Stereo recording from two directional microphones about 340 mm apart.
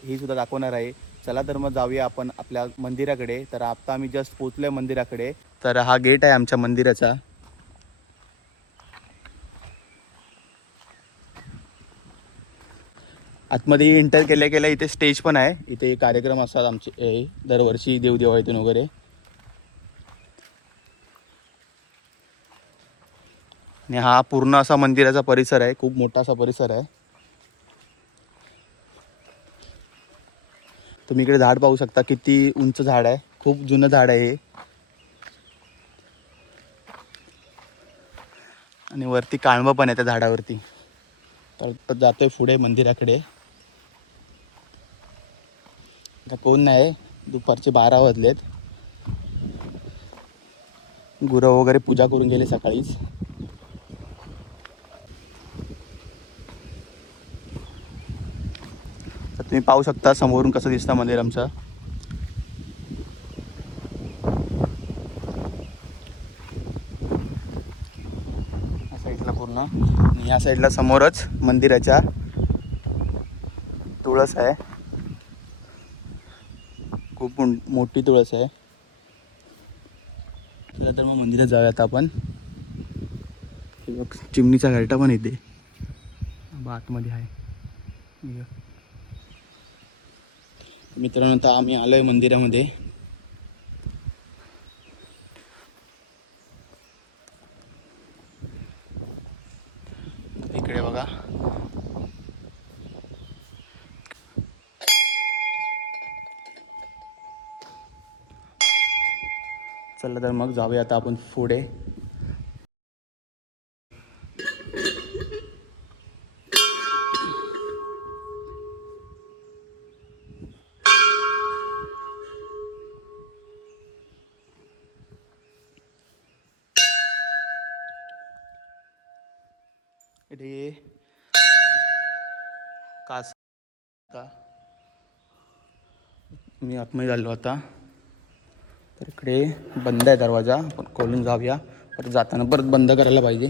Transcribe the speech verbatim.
ही सुद्धा दाखवणार आहे। चला तर मग जाऊया आपण आपल्या मंदिराकडे। तर आता आम्ही जस्ट पोहोचलोय मंदिराकडे। तर हा गेट आहे आमच्या मंदिराचा। आतमध्ये एंटर केल्या केल्या इथे स्टेज पण आहे। इथे कार्यक्रम असतात आमचे दरवर्षी देवदिवाळीतून वगैरे। आणि हा पूर्ण असा मंदिराचा परिसर आहे, खूप मोठा असा परिसर आहे। तुम्ही इकडे झाड पाहू शकता, किती उंच झाड आहे, खूप जुनं झाड आहे हे। आणि वरती काळंबा पण आहे त्या झाडावरती। तर जातोय पुढे मंदिराकडे। आता कोण नाही, दुपारचे बारा वाजलेत। गुरु वगैरे पूजा करून गेले सकाळीच। तर तुम्ही पाहू शकता समोरून कसं दिसतं मंदिर आमचं। या साईडला पूर्ण, आणि या साईडला समोरच मंदिराच्या तुळस आहे, खूप मोठी तुळस आहे। चला तर मग मंदिरात जाऊया आता आपण। चिमणीचा घरटा पण येते आतमध्ये आहे। मित्रांनो आता आम्ही आलोय मंदिरामध्ये। इकडे बघा, चला तर मग जाऊया आता आपण पुढे। इथे कास मी आतमध्ये झालो आता। तर इकडे बंद आहे दरवाजा, आपण खोलून जाऊया, परत जाताना परत बंद करायला पाहिजे।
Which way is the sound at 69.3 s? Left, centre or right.
Centre.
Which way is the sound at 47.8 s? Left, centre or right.
Centre.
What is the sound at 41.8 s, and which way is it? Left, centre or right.
Speech, centre.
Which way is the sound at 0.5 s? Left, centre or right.
Centre.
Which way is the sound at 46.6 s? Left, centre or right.
Centre.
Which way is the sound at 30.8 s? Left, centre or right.
Centre.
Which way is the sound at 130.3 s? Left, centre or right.
Centre.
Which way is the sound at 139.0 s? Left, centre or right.
Centre.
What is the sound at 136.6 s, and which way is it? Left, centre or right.
A man's voice, centre.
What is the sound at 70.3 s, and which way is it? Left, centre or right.
Speech, centre.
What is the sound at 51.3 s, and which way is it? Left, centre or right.
Speech, centre.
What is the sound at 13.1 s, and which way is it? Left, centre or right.
A man's voice, centre.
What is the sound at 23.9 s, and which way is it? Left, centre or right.
Speech, centre.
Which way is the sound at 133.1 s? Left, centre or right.
Centre.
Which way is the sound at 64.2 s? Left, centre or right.
Centre.